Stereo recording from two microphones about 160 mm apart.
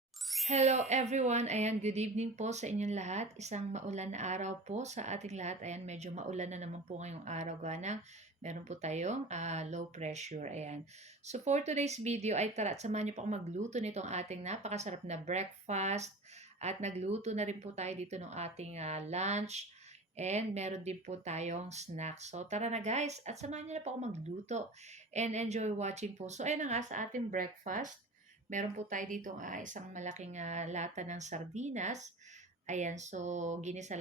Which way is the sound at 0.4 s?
45° right (ahead or behind).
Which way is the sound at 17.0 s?
45° right (ahead or behind).